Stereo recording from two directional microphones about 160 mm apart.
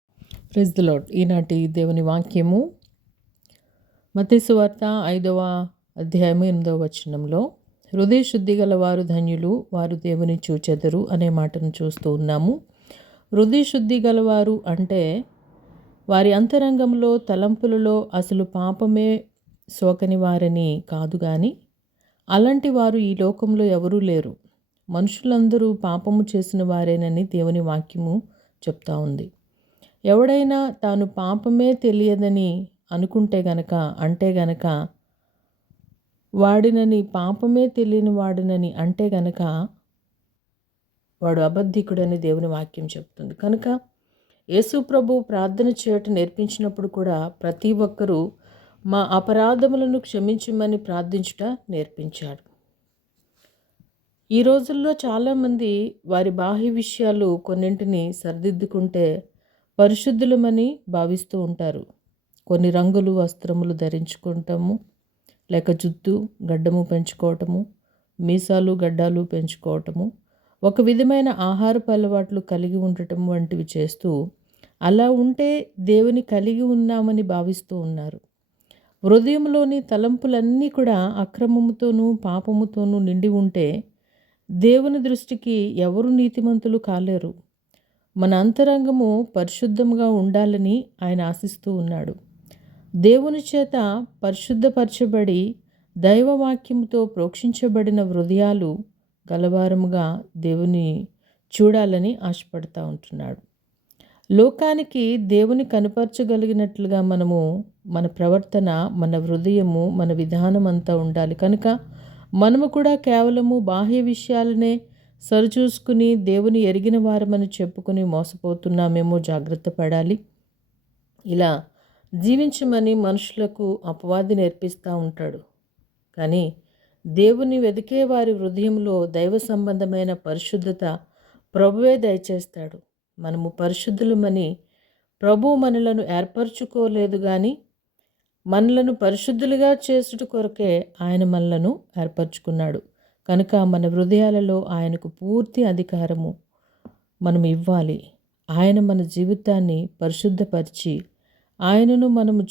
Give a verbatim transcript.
Praise the lord. ఈనాటి దేవుని వాక్యము మత్తయి సువార్త ఐదవ అధ్యాయము ఎనిమిదవ వచనంలో హృదయ శుద్ధి గల వారు ధన్యులు, వారు దేవుని చూచెదరు అనే మాటను చూస్తూ ఉన్నాము. హృదయ శుద్ధి గలవారు అంటే వారి అంతరంగంలో తలంపులలో అసలు పాపమే సోకని వారని కాదు, కానీ అలాంటి వారు ఈ లోకంలో ఎవరూ లేరు. మనుషులందరూ పాపము చేసిన వారేనని దేవుని వాక్యము చెప్తా ఉంది. ఎవడైనా తాను పాపమే తెలియదని అనుకుంటే గనక అంటే గనక వాడినని పాపమే తెలియని వాడినని అంటే గనక వాడు అబద్ధికుడని దేవుని వాక్యం చెప్తుంది. కనుక యేసు ప్రభు ప్రార్థన చేయటం నేర్పించినప్పుడు కూడా ప్రతి ఒక్కరూ మా అపరాధములను క్షమించమని ప్రార్థించుట నేర్పించాడు. ఈ రోజుల్లో చాలామంది వారి బాహ్య విషయాలు కొన్నింటిని సరిదిద్దుకుంటే పరిశుద్ధులమని భావిస్తూ ఉంటారు. కొన్ని రంగులు వస్త్రములు ధరించుకుంటాము, లేక జుత్తు గడ్డము పెంచుకోవటము, మీసాలు గడ్డాలు పెంచుకోవటము, ఒక విధమైన ఆహారపు అలవాట్లు కలిగి ఉండటం వంటివి చేస్తూ అలా ఉంటే దేవుని కలిగి ఉన్నామని భావిస్తూ ఉన్నారు. హృదయంలోని తలంపులన్నీ కూడా అక్రమముతోనూ పాపముతోనూ నిండి ఉంటే దేవుని దృష్టికి ఎవరు నీతిమంతులు కాలేరు. మన అంతరంగము పరిశుద్ధంగా ఉండాలని ఆయన ఆశిస్తూ ఉన్నాడు. దేవుని చేత పరిశుద్ధపరచబడి దైవవాక్యముతో ప్రోక్షించబడిన హృదయాలు గలవారముగా దేవుని చూడాలని ఆశపడుతూ ఉంటున్నాడు. లోకానికి దేవుని కనపరచగలిగినట్లుగా మనము మన ప్రవర్తన, మన హృదయము, మన విధానం అంతా ఉండాలి. కనుక మనము కూడా కేవలము బాహ్య విషయాలనే సరిచూసుకుని దేవుని ఎరిగిన వారమని చెప్పుకుని మోసపోతున్నామేమో జాగ్రత్త పడాలి. ఇలా జీవించమని మనుషులకు అపవాది నేర్పిస్తూ ఉంటాడు. కానీ దేవుని వెతికే వారి హృదయంలో దైవ సంబంధమైన పరిశుద్ధత ప్రభువే దయచేస్తాడు. మనము పరిశుద్ధులమని ప్రభు మనలను ఏర్పరచుకోలేదు, కానీ మనలను పరిశుద్ధులుగా చేసుట కొరకే ఆయన మనలను ఏర్పరచుకున్నాడు. కనుక మన హృదయాలలో ఆయనకు పూర్తి అధికారము మనం ఇవ్వాలి. ఆయన మన జీవితాన్ని పరిశుద్ధపరిచి ఆయనను మనము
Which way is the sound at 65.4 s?
40° right (ahead or behind).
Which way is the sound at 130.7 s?
40° right (ahead or behind).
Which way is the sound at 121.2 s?
40° right (ahead or behind).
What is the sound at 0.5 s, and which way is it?
Speech, 40° right (ahead or behind).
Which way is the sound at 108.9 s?
35° right (ahead or behind).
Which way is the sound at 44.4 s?
30° right (ahead or behind).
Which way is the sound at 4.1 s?
35° right (ahead or behind).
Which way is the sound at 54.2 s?
35° right (ahead or behind).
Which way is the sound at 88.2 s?
40° right (ahead or behind).